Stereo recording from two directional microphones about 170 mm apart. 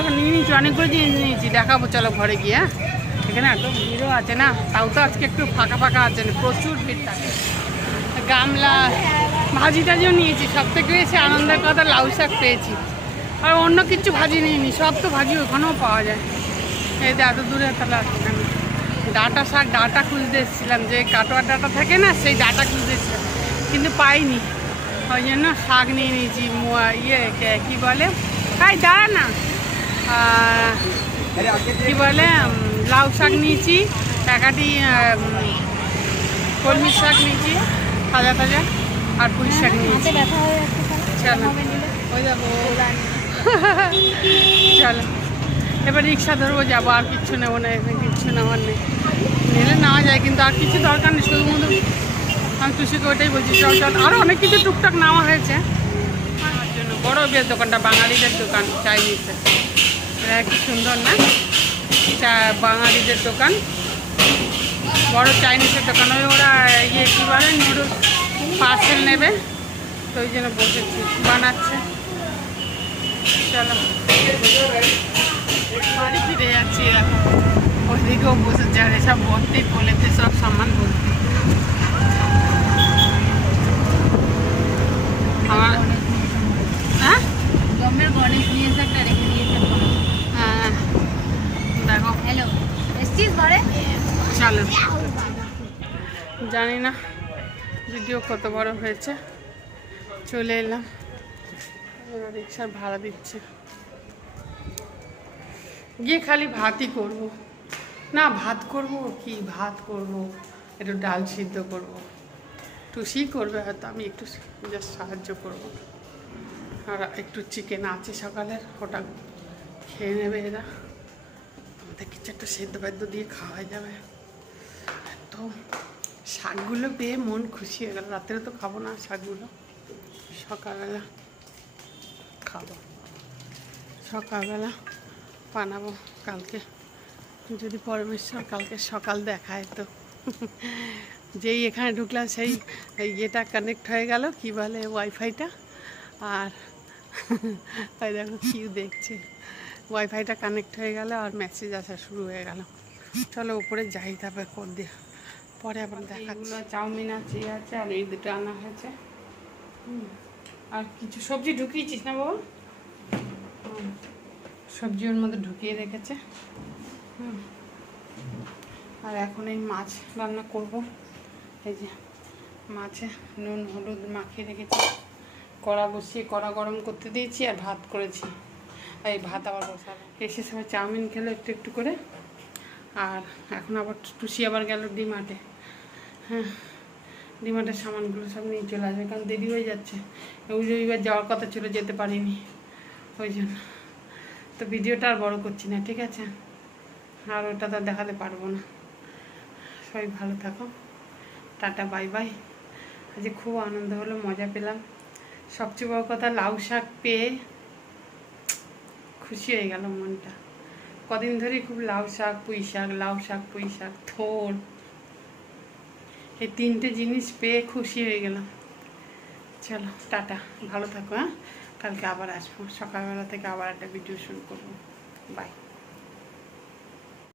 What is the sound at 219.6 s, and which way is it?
A woman's voice, 10° left (ahead or behind).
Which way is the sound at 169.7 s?
10° left (ahead or behind).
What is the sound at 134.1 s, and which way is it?
Speech, 15° right (ahead or behind).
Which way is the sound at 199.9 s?
Centre (ahead or behind).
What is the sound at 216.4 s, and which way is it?
A woman's voice, 15° left (ahead or behind).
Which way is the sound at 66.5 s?
15° left (ahead or behind).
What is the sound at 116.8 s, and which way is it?
Speech, centre (ahead or behind).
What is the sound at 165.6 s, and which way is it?
A woman's voice, 15° left (ahead or behind).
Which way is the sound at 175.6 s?
10° left (ahead or behind).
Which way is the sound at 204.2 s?
15° left (ahead or behind).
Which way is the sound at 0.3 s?
10° left (ahead or behind).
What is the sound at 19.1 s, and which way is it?
Speech, 5° left (ahead or behind).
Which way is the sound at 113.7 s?
Centre (ahead or behind).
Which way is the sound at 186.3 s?
5° left (ahead or behind).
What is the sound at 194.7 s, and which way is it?
Speech, 10° left (ahead or behind).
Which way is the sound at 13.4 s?
10° left (ahead or behind).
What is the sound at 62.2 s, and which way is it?
Speech, 5° left (ahead or behind).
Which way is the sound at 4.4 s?
5° right (ahead or behind).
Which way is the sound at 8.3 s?
Centre (ahead or behind).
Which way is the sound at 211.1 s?
15° left (ahead or behind).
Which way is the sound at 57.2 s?
5° left (ahead or behind).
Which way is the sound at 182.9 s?
Centre (ahead or behind).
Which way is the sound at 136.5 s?
Centre (ahead or behind).